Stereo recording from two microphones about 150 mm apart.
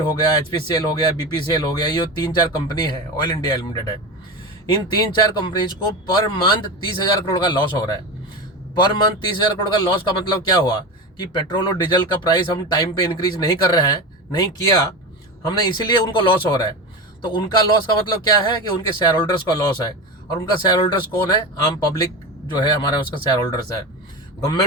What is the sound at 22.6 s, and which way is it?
Speech, 30° left (ahead or behind).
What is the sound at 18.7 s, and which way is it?
Speech, 30° left (ahead or behind).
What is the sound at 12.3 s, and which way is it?
Speech, 30° left (ahead or behind).